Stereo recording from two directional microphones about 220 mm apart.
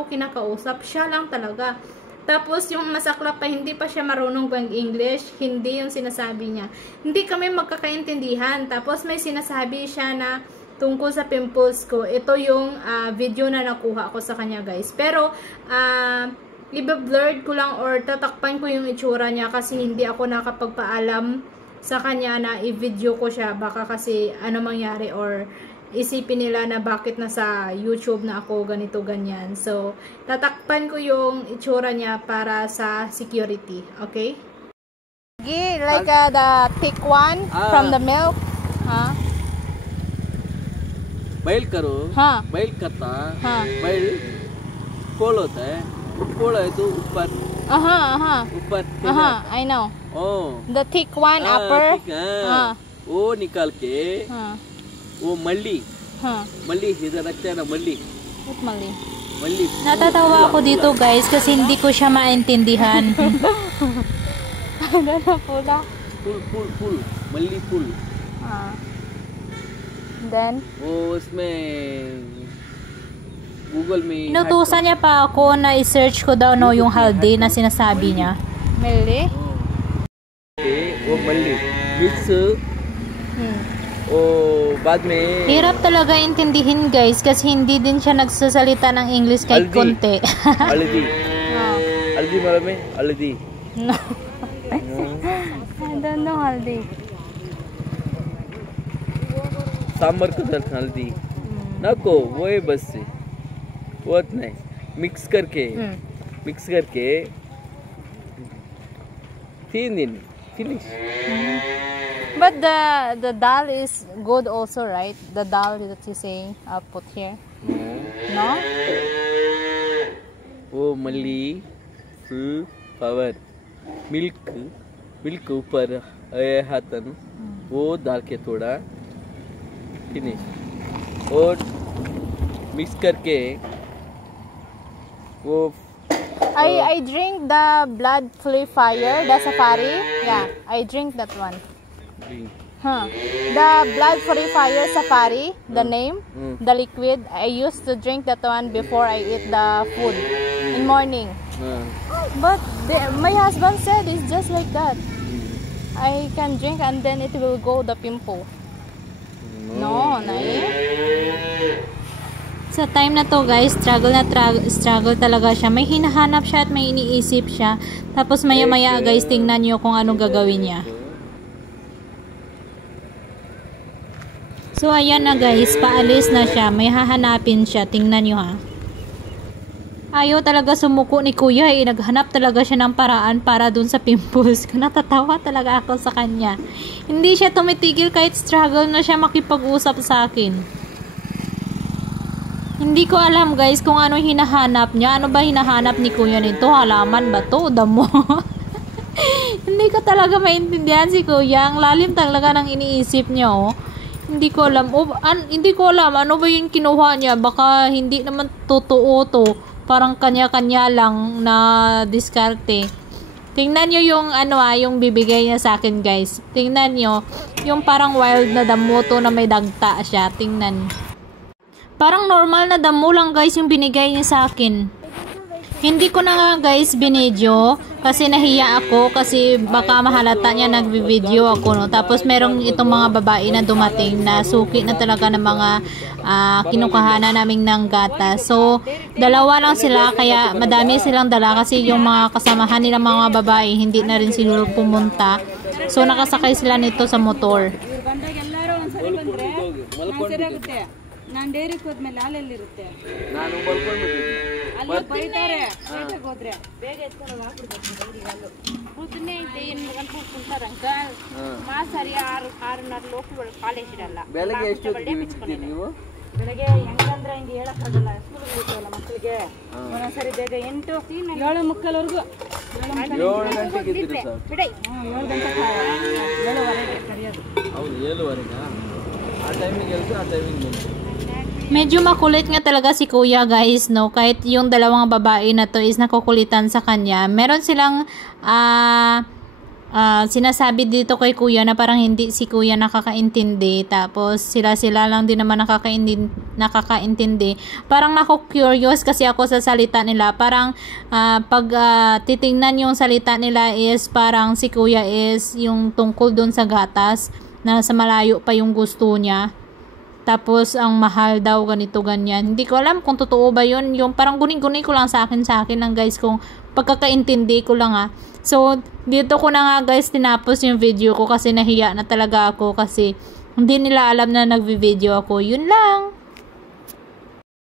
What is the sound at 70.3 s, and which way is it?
Speech, 15° left (ahead or behind).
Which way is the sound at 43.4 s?
20° left (ahead or behind).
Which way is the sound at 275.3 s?
35° right (ahead or behind).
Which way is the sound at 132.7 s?
Centre (ahead or behind).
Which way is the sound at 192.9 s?
25° right (ahead or behind).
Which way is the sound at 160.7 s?
40° right (ahead or behind).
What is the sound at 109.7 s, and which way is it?
Speech, 15° right (ahead or behind).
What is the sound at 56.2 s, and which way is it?
Speech, 25° left (ahead or behind).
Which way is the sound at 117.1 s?
20° left (ahead or behind).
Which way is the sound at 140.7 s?
20° left (ahead or behind).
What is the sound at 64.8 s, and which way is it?
Speech, 20° left (ahead or behind).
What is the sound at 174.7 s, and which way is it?
A woman's voice, 25° right (ahead or behind).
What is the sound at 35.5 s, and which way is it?
Speech, 10° left (ahead or behind).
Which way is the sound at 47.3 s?
35° left (ahead or behind).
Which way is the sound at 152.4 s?
15° left (ahead or behind).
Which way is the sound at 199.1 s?
20° right (ahead or behind).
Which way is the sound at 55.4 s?
Centre (ahead or behind).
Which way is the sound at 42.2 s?
20° left (ahead or behind).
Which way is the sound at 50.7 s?
20° left (ahead or behind).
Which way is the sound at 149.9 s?
35° right (ahead or behind).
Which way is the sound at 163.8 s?
20° right (ahead or behind).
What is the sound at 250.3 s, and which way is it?
A woman's voice, 40° right (ahead or behind).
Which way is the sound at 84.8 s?
20° right (ahead or behind).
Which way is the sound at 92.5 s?
10° right (ahead or behind).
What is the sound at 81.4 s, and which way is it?
Speech, 15° right (ahead or behind).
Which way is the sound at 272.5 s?
5° right (ahead or behind).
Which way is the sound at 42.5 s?
5° right (ahead or behind).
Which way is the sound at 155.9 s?
20° left (ahead or behind).